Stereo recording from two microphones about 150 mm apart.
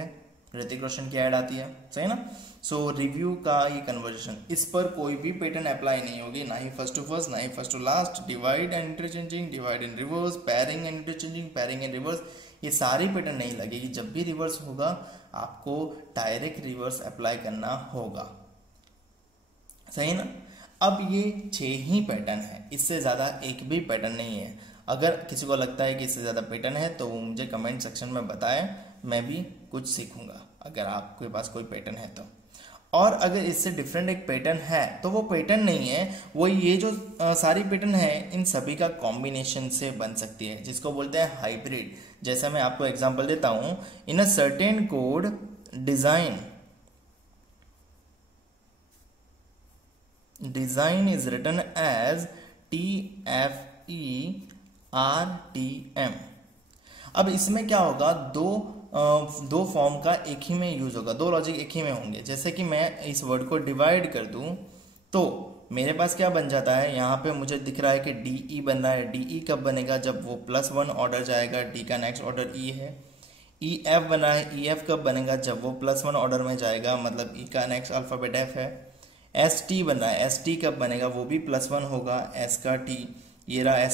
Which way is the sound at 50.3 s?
25° right (ahead or behind).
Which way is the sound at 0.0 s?
30° right (ahead or behind).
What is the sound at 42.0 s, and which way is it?
A man's voice, 30° right (ahead or behind).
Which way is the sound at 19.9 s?
30° right (ahead or behind).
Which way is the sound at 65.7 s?
40° right (ahead or behind).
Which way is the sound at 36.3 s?
45° right (ahead or behind).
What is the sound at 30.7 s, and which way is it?
A man's voice, 35° right (ahead or behind).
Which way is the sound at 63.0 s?
35° right (ahead or behind).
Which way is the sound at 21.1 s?
30° right (ahead or behind).